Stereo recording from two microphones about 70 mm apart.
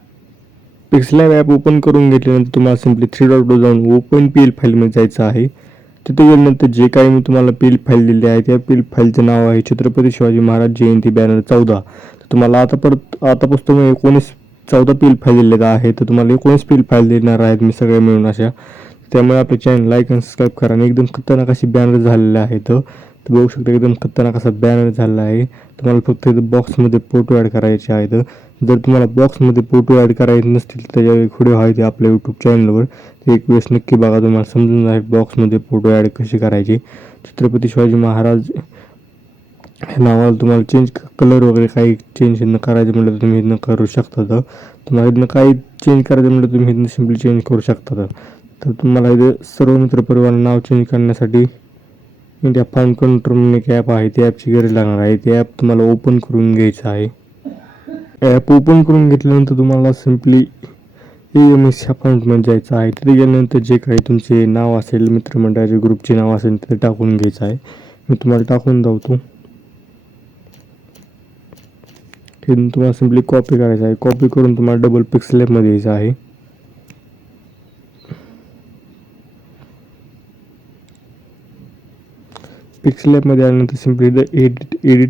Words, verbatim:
पिक्सलॅब app open करून घेतल्यानंतर तुम्हाला सिम्पली थ्री डॉटवर जाऊन ओपन पी एल फाईलमध्ये जायचं आहे. तिथे गेल्यानंतर जे काही मी तुम्हाला पी एल फाईल दिली आहे त्या पी एल फाईलचं नाव आहे छत्रपती शिवाजी महाराज जयंती बॅनर चौदा. तर तुम्हाला आता परत आतापासून मी एकोणीस चौदा पी एल फाईल दिलेला आहे. तर तुम्हाला एकोणीस पी एल फाईल देणार आहेत मी सगळे मिळून अशा. त्यामुळे आपले चॅनल लाईक आणि सबस्क्राईब करा. आणि एकदम खतरनाक अशी बॅनर झालेले आहेत. तर बघू शकता एकदम खतरनाक असा बॅनर झालेला आहे. तुम्हाला फक्त इथं बॉक्समध्ये फोटो ॲड करायचे आहेत. जर तुम्हाला बॉक्समध्ये फोटो ॲड करायचे नसतील तर त्याच्यावर एक व्हिडिओ आहे ते आपल्या यूट्यूब चॅनलवर, ते एक वेळेस नक्की बघा. तुम्हाला समजून जाईल बॉक्समध्ये फोटो ॲड कशी करायची. छत्रपती शिवाजी महाराज हे नावाला तुम्हाला चेंज कलर वगैरे काही चेंज न करायचं म्हटलं तर तुम्ही इथनं करू शकता. तर तुम्हाला इथनं काही चेंज करायचं म्हटलं तुम्ही इथनं सिम्पली चेंज करू शकता. तर तुम्हाला इथं सर्व मित्र परिवार नाव चेंज करण्यासाठी इंडिया फाउंड कंट्रोल म्हणून एक ॲप आहे, त्या ॲपची गरज लागणार आहे. ते ॲप तुम्हाला ओपन करून घ्यायचं आहे. ॲप ओपन करून घेतल्यानंतर तुम्हाला सिम्पली ए एम एस अकाउंटमध्ये जायचं आहे. तिथे गेल्यानंतर जे काही तुमचे नाव असेल, मित्रमंडळाचे ग्रुपचे नाव असेल तिथे टाकून घ्यायचं आहे. मी तुम्हाला टाकून दावतो. तिथून तुम्हाला सिम्पली कॉपी करायचं आहे. कॉपी करून तुम्हाला डबल पिक्सलॅबमध्ये यायचं आहे. पिक्सलॅबमध्ये आल्यानंतर सिम्पली द एडिट एडिट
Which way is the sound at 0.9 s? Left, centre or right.
Left.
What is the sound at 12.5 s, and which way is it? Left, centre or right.
Speech, left.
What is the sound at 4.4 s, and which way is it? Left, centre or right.
A man's voice, left.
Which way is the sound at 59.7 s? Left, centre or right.
Left.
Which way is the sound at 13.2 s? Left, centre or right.
Left.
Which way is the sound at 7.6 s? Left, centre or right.
Left.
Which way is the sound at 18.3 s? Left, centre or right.
Left.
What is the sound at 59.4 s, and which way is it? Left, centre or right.
Speech, left.